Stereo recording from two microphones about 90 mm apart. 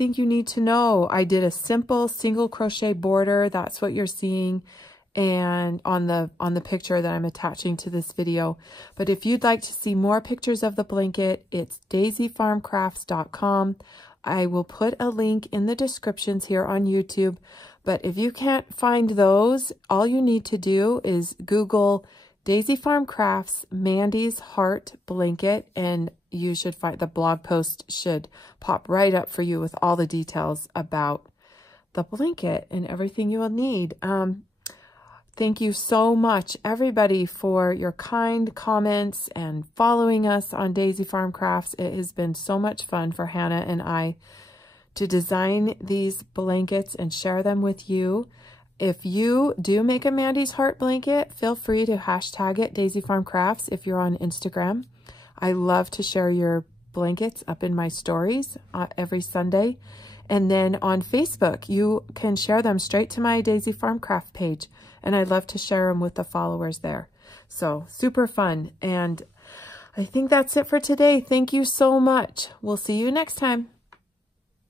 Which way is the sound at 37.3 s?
45° left (ahead or behind).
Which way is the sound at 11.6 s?
60° left (ahead or behind).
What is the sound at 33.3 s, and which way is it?
Speech, 35° left (ahead or behind).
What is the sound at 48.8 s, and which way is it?
Speech, 50° left (ahead or behind).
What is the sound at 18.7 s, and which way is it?
Speech, 55° left (ahead or behind).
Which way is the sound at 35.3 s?
45° left (ahead or behind).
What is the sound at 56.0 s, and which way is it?
Speech, 50° left (ahead or behind).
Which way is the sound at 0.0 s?
55° left (ahead or behind).